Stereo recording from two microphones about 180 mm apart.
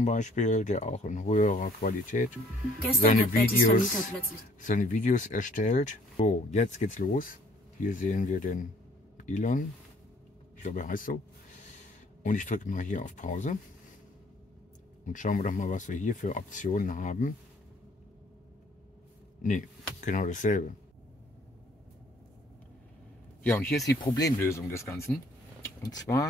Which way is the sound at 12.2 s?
45° left (ahead or behind).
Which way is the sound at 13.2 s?
45° left (ahead or behind).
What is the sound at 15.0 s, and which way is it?
Speech, 45° left (ahead or behind).